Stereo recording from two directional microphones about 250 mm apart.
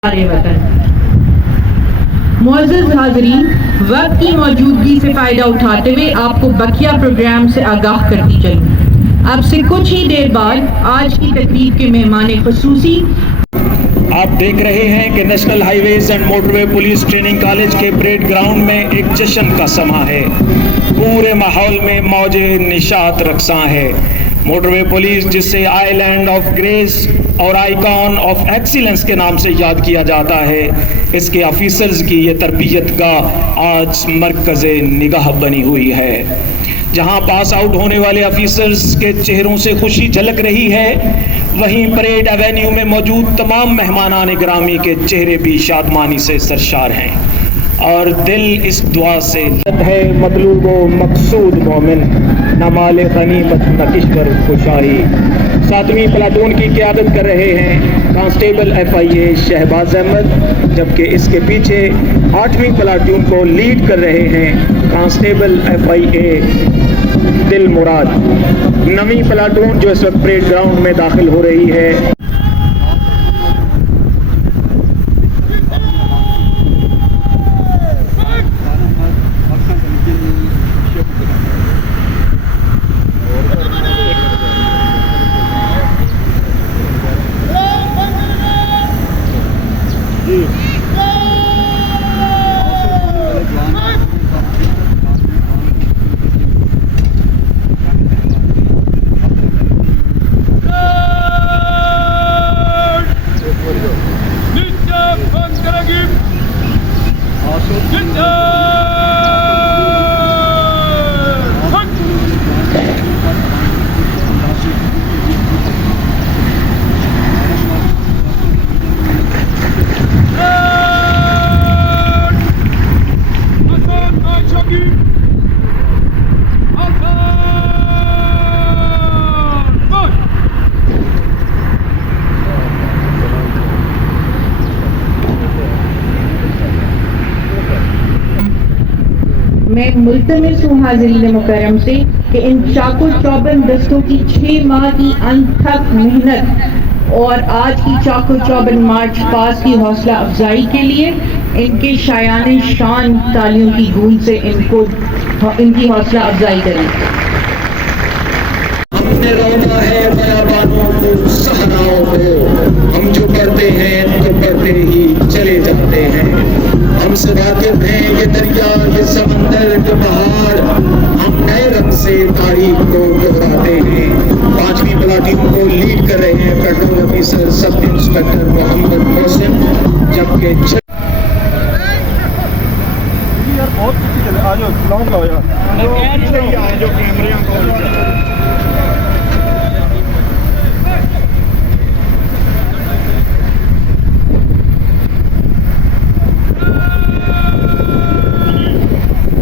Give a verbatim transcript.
वतन। मुअज़्ज़ज़ हाज़रीन, वक्त की मौजूदगी से फ़ायदा उठाते हुए आपको बकिया प्रोग्राम से आगाह करती चलूँ। अब से कुछ ही देर बाद आज की तकरीब के मेहमान ख़ुसूसी आप देख रहे हैं कि national highways and motorway police training college के परेड ग्राउंड में एक जश्न का समा है। पूरे माहौल में मौजे निशात रक्सा है। मोटरवे पुलिस, जिससे आइलैंड ऑफ ग्रेस और आइकॉन ऑफ एक्सीलेंस के नाम से याद किया जाता है, इसके ऑफिसर्स की ये तरबियत का आज मरकज़ निगाह बनी हुई है। जहां पास आउट होने वाले ऑफिसर्स के चेहरों से खुशी झलक रही है, वहीं परेड एवेन्यू में मौजूद तमाम मेहमानान गिरामी के चेहरे भी शादमानी से सरशार हैं और दिल इस दुआ से है मतलूब व मकसूद मोमिन, न माल गनीमत न किश्वर खुशाई। सातवीं प्लाटून की क़यादत कर रहे हैं कांस्टेबल एफ आई ए शहबाज अहमद, जबकि इसके पीछे आठवीं प्लाटून को लीड कर रहे हैं कांस्टेबल एफ आई ए दिल मुराद। नवीं प्लाटून जो इस वक्त परेड ग्राउंड में दाखिल हो रही है। मैं मुल्तमिस हूँ हाज़रीन मुकर्रम से कि इन चाको चौबन दस्तों की छः माह की अनथक मेहनत और आज की चाको चौबन मार्च पास की हौसला अफजाई के लिए इनके शायान शान तालियों की गूंज से इनको इनकी हौसला अफजाई करें। हमने रोना है बयाबानों को, सहनाओं को, हम जो पढ़ते हैं तो पढ़ते ही चले जाते हैं। हमसे वाकिफ हैं ये दरिया, ये समंदर, ये पहाड़, हम नए रंग से तारीख को दोहराते हैं। पांचवी प्लाटून को लीड कर रहे हैं petrol officer sub inspector Mohammad Mohsin, जबकि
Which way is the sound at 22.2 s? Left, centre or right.
Left.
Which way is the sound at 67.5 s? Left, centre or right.
Left.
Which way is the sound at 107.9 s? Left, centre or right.
Left.